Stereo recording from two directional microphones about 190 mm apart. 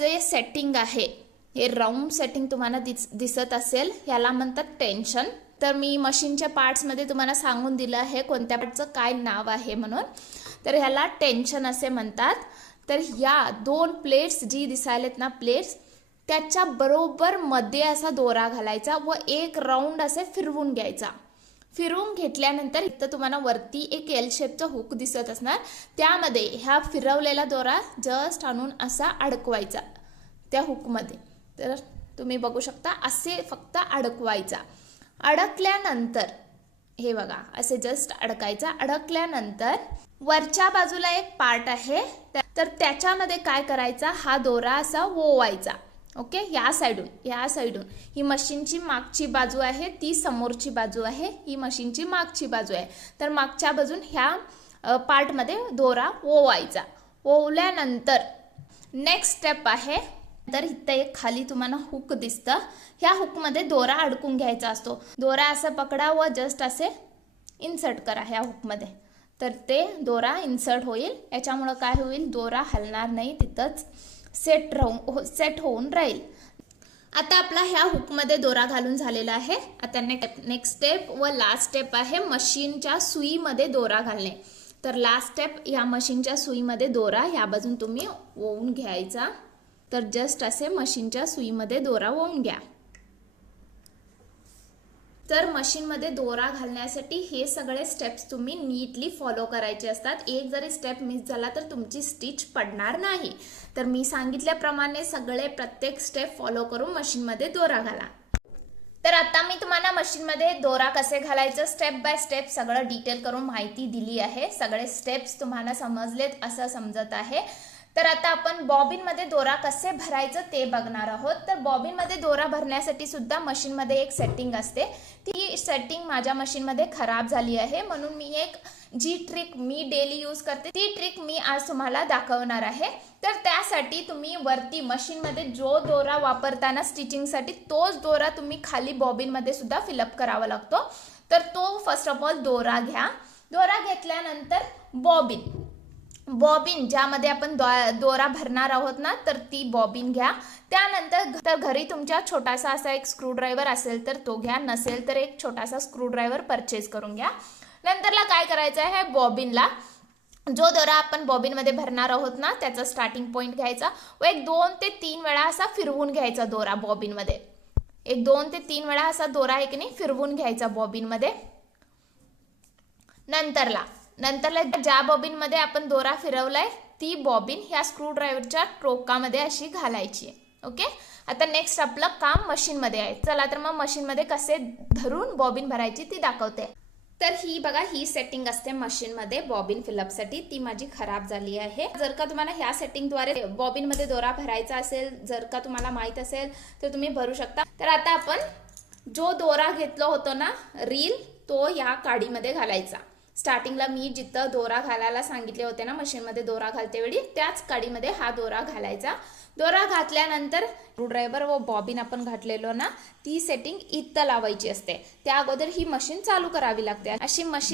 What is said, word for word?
जे सेटिंग आहे हे राऊंड सेटिंग तुम्हाला दिस दिसत असेल याला म्हणतात टेन्शन. तर मी मशीनच्या पार्ट्समध्ये तुम्हाला सांगून दिलं आहे कोणत्या पार्टचं काय नाव आहे म्हणून. तर ह्याला टेन्शन असे म्हणतात. तर या दोन प्लेट्स जी दिसायलेत ना प्लेट्स त्याच्या बरोबर मध्ये असा दोरा घालायचा व एक राऊंड असे फिरवून घ्यायचा. फिरवून घेतल्यानंतर इथं तुम्हाला वरती एक एल शेपचा हुक दिसत असणार त्यामध्ये ह्या फिरवलेला दोरा जस्ट आणून असा अडकवायचा त्या हुकमध्ये. तर तुम्ही बघू शकता असे फक्त अडकवायचा. अडकल्यानंतर हे बघा असे जस्ट अडकायचा. अडकल्यानंतर वरच्या बाजूला एक पार्ट आहे तर त्याच्यामध्ये काय करायचा हा दोरा असा ओवायचा. ओके या साइडून या साइडून ही मशीनची मागची बाजू आहे ती समोरची बाजू आहे ही मशीनची मागची बाजू आहे. तर मागच्या बाजून ह्या पार्टमध्ये दोरा ओवायचा. ओवल्यानंतर नेक्स्ट स्टेप आहे तर इथं एक खाली तुम्हाला हुक दिसतं ह्या हुकमध्ये दोरा अडकून घ्यायचा असतो. दोरा असं पकडा व जस्ट असे इन्सर्ट करा ह्या हुकमध्ये. तर ते दोरा इन्सर्ट होईल. याच्यामुळं काय होईल दोरा हलणार नाही तिथंच सेट राहून सेट होऊन राहील. आता आपला ह्या हुकमध्ये दोरा घालून झालेला आहे. आता नेक्स्ट स्टेप व लास्ट स्टेप आहे मशीनच्या सुईमध्ये दोरा घालणे. तर लास्ट स्टेप ह्या मशीनच्या सुईमध्ये दोरा ह्या बाजून तुम्ही ओवून घ्यायचा. तर जस्ट असे मशीनच्या सुईमध्ये दोरा ओवून घ्या. तर मशीनमध्ये दोरा घालण्यासाठी हे सगळे स्टेप्स तुम्ही नीटली फॉलो करायचे असतात. एक जरी स्टेप मिस झाला तर तुमची स्टिच पडणार नाही. तर मी सांगितल्याप्रमाणे सगळे प्रत्येक स्टेप फॉलो करून मशीनमध्ये दोरा घाला. तर आता मी तुम्हाला मशीनमध्ये दोरा कसे घालायचं स्टेप बाय स्टेप सगळं डिटेल करून माहिती दिली आहे. सगळे स्टेप्स तुम्हाला समजलेत असं समजत आहे. तर आता आपण बॉबिनमध्ये दोरा कसे भरायचं ते बघणार आहोत. तर बॉबिनमध्ये दोरा भरण्यासाठी सुद्धा मशीनमध्ये एक सेटिंग असते. ती सेटिंग माझ्या मशीनमध्ये खराब झाली आहे म्हणून मी एक जी ट्रिक मी डेली यूज करते ती ट्रिक मी आज तुम्हाला दाखवणार आहे. तर त्यासाठी तुम्ही वरती मशीनमध्ये जो दोरा वापरताना स्टिचिंगसाठी तोच दोरा तुम्ही खाली बॉबिनमध्ये सुद्धा फिलअप करावा लागतो. तर तो फर्स्ट ऑफ ऑल दोरा घ्या. दोरा घेतल्यानंतर बॉबिन बॉबिन ज्यामध्ये आपण दोरा भरणार आहोत ना तर ती बॉबिन घ्या. त्यानंतर तर घरी तुमच्या छोटासा असा एक स्क्रूड्रायव्हर असेल तर तो घ्या. नसेल तर एक छोटासा स्क्रूड्रायव्हर परचेज करून घ्या. नंतरला काय करायचं आहे बॉबिनला जो दोरा आपण बॉबिनमध्ये भरणार आहोत ना त्याचा स्टार्टिंग पॉइंट घ्यायचा व एक दोन ते तीन वेळा असा फिरवून घ्यायचा दोरा बॉबिनमध्ये. एक दोन ते तीन वेळा असा दोरा एकने फिरवून घ्यायचा बॉबिनमध्ये. नंतरला नंतरला ज्या बॉबिनमध्ये आपण दोरा फिरवलाय ती बॉबिन ह्या स्क्रूड्रायव्हरच्या टोकामध्ये अशी घालायची. ओके आता नेक्स्ट आपलं काम मशीनमध्ये आहे. चला तर मग मशीनमध्ये कसे धरून बॉबिन भरायची ती दाखवते. तर ही बघा ही सेटिंग असते मशीनमध्ये बॉबिन फिलअपसाठी. ती माझी खराब झाली आहे. जर का तुम्हाला ह्या सेटिंगद्वारे बॉबिनमध्ये दोरा भरायचा असेल जर का तुम्हाला माहित असेल तर तुम्ही भरू शकता. तर आता आपण जो दोरा घेतलो होतो ना रील तो या काडीमध्ये घालायचा. स्टार्टिंगला मी जिथं दोरा घालायला सांगितले होते ना मशीनमध्ये दोरा घालते वेळी त्याच काडीमध्ये हा दोरा घालायचा. दोरा घातल्यानंतर स्क्रूड्रायव्हर व बॉबिन आपण घातलेलो ना ती सेटिंग इथं लावायची असते. त्या अगोदर ही मशीन चालू करावी लागते. अशी मशीन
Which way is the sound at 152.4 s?
5° left (ahead or behind).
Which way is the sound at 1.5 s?
25° right (ahead or behind).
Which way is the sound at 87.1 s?
30° right (ahead or behind).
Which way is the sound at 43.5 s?
10° left (ahead or behind).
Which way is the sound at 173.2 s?
Centre (ahead or behind).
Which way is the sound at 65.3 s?
5° right (ahead or behind).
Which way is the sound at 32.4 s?
10° right (ahead or behind).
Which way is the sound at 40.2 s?
5° left (ahead or behind).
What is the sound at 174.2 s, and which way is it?
A woman's voice, centre (ahead or behind).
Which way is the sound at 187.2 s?
5° right (ahead or behind).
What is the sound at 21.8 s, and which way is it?
A woman's voice, 20° right (ahead or behind).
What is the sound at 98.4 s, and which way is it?
A woman's voice, 10° right (ahead or behind).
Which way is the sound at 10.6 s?
5° right (ahead or behind).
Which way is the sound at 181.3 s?
Centre (ahead or behind).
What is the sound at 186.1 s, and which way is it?
A woman's voice, 15° left (ahead or behind).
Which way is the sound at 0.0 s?
25° right (ahead or behind).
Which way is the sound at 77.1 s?
20° right (ahead or behind).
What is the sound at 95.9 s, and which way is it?
A woman's voice, 15° right (ahead or behind).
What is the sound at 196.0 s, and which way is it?
A woman's voice, 5° right (ahead or behind).